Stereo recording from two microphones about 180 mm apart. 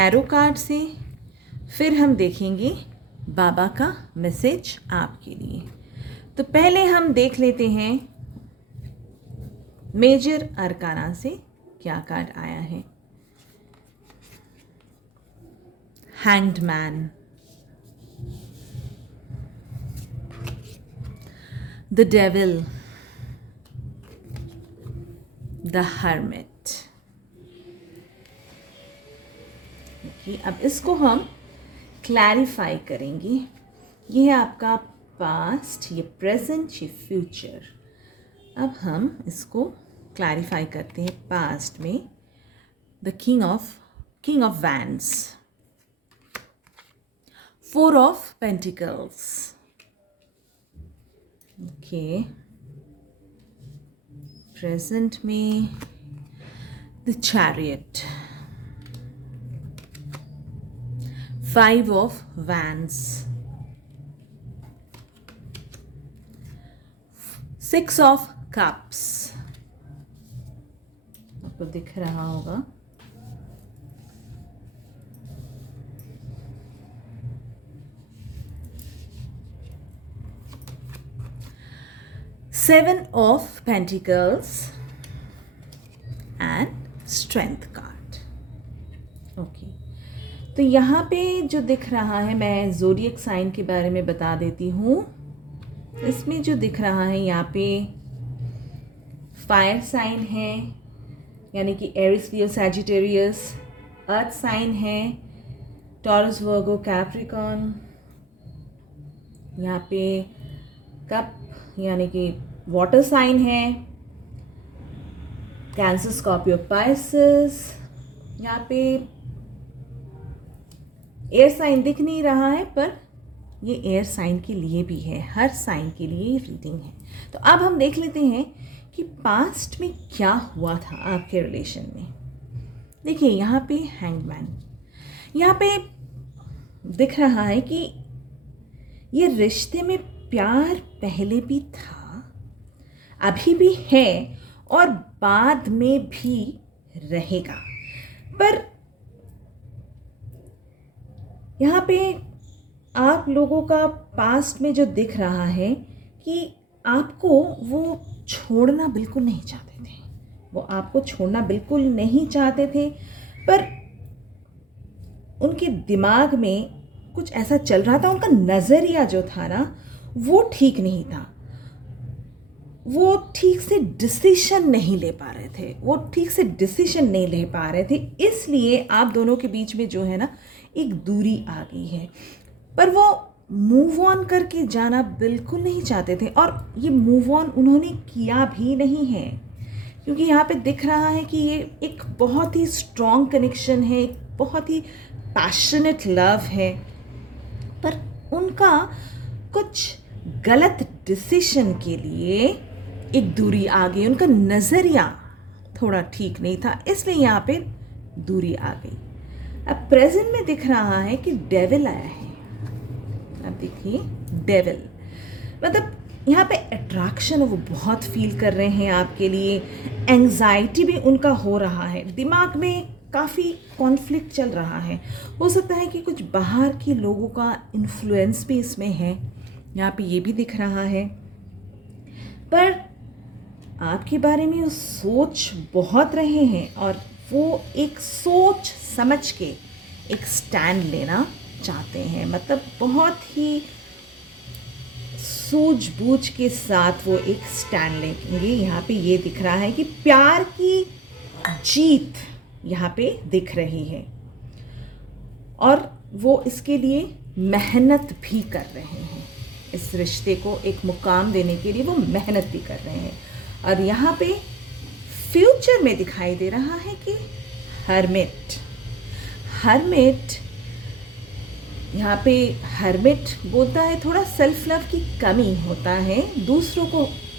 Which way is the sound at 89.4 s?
55° right (ahead or behind).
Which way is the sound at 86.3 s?
75° right (ahead or behind).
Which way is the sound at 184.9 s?
55° right (ahead or behind).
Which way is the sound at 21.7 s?
75° right (ahead or behind).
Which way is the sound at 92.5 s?
50° right (ahead or behind).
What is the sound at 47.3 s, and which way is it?
Speech, 75° right (ahead or behind).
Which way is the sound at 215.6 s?
50° right (ahead or behind).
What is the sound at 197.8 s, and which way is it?
A woman's voice, 45° right (ahead or behind).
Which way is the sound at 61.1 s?
70° right (ahead or behind).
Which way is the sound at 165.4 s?
50° right (ahead or behind).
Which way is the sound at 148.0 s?
50° right (ahead or behind).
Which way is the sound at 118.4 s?
50° right (ahead or behind).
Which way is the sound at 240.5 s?
60° right (ahead or behind).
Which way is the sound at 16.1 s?
70° right (ahead or behind).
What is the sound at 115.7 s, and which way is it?
A woman's voice, 45° right (ahead or behind).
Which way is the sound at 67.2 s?
75° right (ahead or behind).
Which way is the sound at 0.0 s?
65° right (ahead or behind).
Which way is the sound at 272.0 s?
55° right (ahead or behind).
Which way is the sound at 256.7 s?
55° right (ahead or behind).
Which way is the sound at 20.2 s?
5° right (ahead or behind).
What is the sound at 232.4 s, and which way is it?
Speech, 50° right (ahead or behind).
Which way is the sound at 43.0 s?
70° right (ahead or behind).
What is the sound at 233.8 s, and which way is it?
Speech, 50° right (ahead or behind).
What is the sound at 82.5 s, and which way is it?
A woman's voice, 75° right (ahead or behind).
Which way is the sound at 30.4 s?
55° right (ahead or behind).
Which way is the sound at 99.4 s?
50° right (ahead or behind).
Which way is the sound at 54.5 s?
55° right (ahead or behind).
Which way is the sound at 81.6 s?
70° right (ahead or behind).